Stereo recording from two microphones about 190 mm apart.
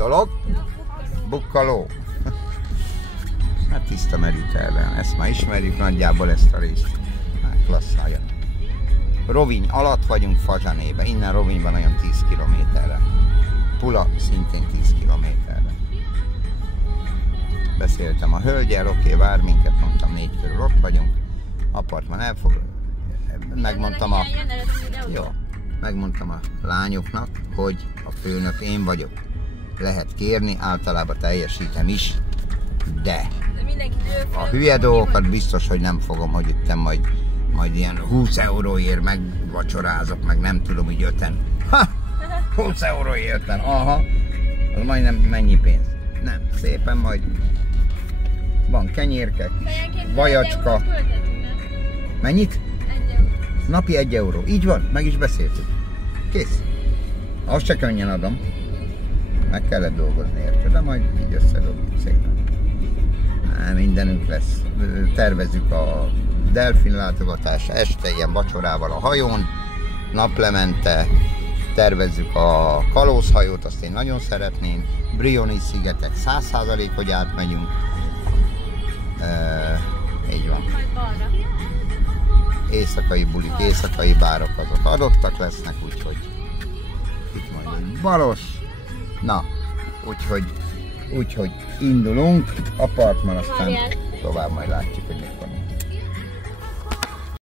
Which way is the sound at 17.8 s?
30° left (ahead or behind).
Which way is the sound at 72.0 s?
25° left (ahead or behind).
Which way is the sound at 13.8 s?
30° left (ahead or behind).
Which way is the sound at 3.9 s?
35° left (ahead or behind).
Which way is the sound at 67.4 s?
45° right (ahead or behind).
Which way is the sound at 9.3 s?
40° left (ahead or behind).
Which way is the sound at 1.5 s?
25° left (ahead or behind).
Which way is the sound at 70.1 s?
40° left (ahead or behind).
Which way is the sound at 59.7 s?
10° right (ahead or behind).